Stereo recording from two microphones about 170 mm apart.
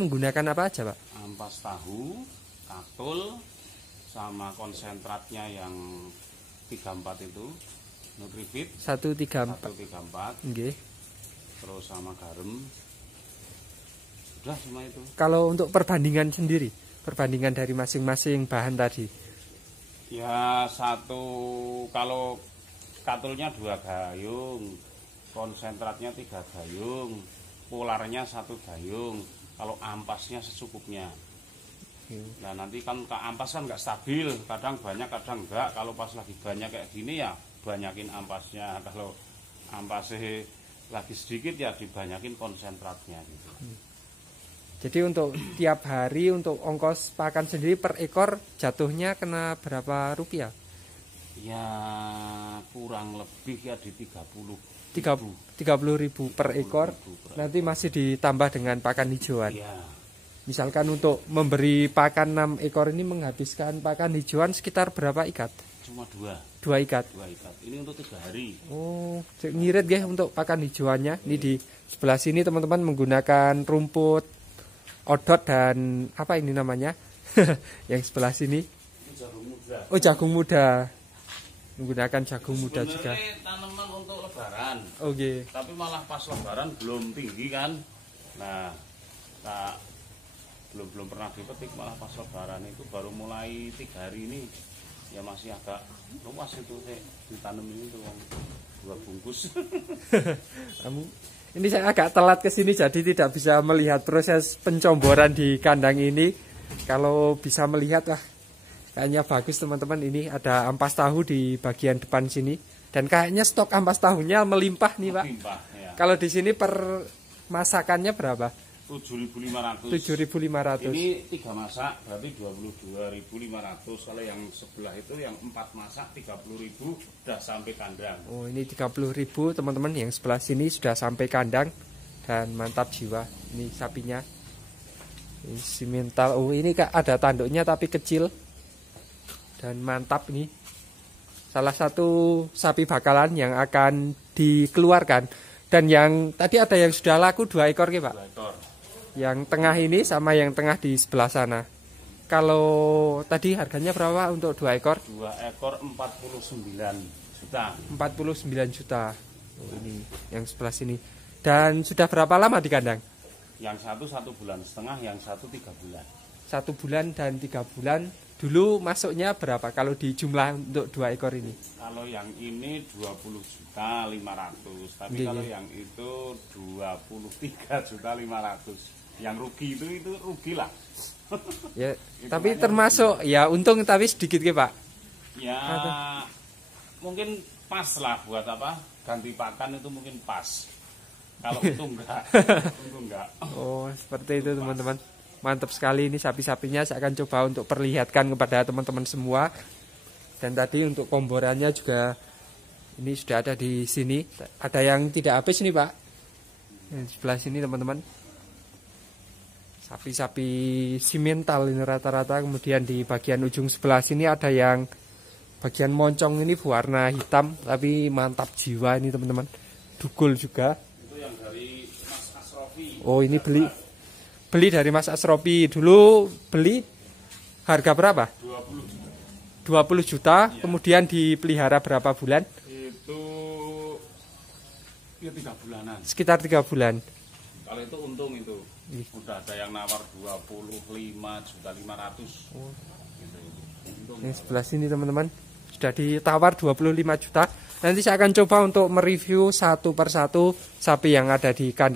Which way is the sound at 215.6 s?
20° right (ahead or behind).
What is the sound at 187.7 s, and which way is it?
Speech, 10° right (ahead or behind).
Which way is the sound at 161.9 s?
5° right (ahead or behind).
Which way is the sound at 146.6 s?
Centre (ahead or behind).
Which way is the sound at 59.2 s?
15° right (ahead or behind).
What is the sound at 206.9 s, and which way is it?
Speech, 5° right (ahead or behind).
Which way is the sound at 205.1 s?
25° right (ahead or behind).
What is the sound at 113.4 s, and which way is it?
Speech, 20° right (ahead or behind).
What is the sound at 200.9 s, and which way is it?
Speech, 40° right (ahead or behind).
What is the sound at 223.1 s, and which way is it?
Speech, 20° right (ahead or behind).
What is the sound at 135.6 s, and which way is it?
Speech, centre (ahead or behind).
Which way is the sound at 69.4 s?
Centre (ahead or behind).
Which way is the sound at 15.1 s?
20° right (ahead or behind).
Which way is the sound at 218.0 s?
25° right (ahead or behind).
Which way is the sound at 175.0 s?
Centre (ahead or behind).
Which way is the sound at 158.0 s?
Centre (ahead or behind).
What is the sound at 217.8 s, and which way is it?
Speech, 15° right (ahead or behind).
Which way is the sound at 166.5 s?
Centre (ahead or behind).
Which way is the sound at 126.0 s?
65° left (ahead or behind).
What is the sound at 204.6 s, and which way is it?
Speech, 15° right (ahead or behind).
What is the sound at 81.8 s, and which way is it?
Speech, 5° left (ahead or behind).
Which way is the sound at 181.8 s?
5° right (ahead or behind).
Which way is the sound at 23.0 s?
5° right (ahead or behind).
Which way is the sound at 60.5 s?
20° right (ahead or behind).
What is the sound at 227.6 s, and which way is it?
Speech, 5° right (ahead or behind).